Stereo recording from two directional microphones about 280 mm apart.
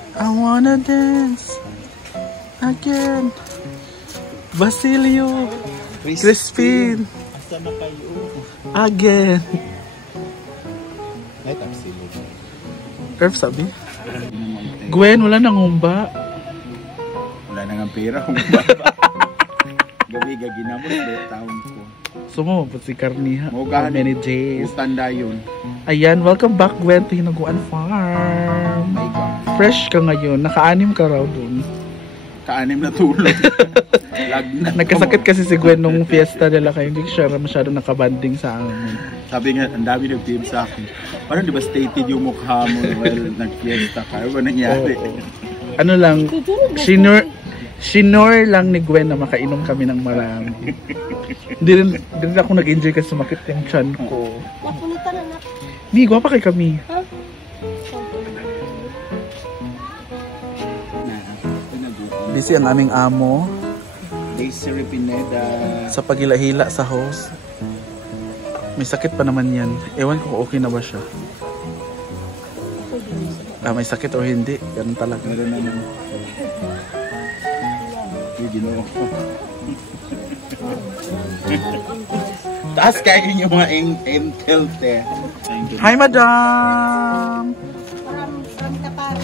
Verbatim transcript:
I wanna dance again. Basilio, Crispin, asa na kayo? Again. Ay, Tapsilo. Perf sabi? Gwen, wala nang humba. Wala nang pera, humba ba? Gabi, gaginamot ba taon ko. Sumo, so, si Karniha. How many days? Tanda yun. Ayan, welcome back Gwen to Hinaguan Farm. Oh my God. Fresh ka ngayon, naka-anim ka raw dun. Ka-anim na tulog. Nagkasakit kasi si Gwen nung fiesta nila kaya hindi siya masyado nakabanding sa amin. Sabi nga, ang dami ng-team sa akin. Parang devastated yung mukha mo while nag-fiesta ka. Ano ba nangyari? Oh, oh. Ano lang, shinor, shinor lang ni Gwen na makainom kami ng marami. Hindi rin, hindi rin ako nag-enjoy kasi sumakit yung chan ko. Napunutan na na. Mi, gwapa kay kami. Huh? Busy ang aming amo. Daisy Pineda. Sa pagila-hila sa host. May sakit pa naman yan. Ewan kung okay na ba siya. Ah, may sakit o hindi. Ganun talaga. Meron naman. Ginoo. Taas kayo yung mga intel te. Hi, madam!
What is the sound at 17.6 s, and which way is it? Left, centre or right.
Speech, centre.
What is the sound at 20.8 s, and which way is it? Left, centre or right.
Speech, centre.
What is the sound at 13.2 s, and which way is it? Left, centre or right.
Music, centre.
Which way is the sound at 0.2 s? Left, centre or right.
Centre.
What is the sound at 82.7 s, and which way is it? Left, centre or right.
A man's voice, left.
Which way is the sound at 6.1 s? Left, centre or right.
Centre.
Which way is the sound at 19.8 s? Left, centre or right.
Centre.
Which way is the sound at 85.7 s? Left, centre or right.
Centre.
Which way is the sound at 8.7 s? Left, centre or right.
Centre.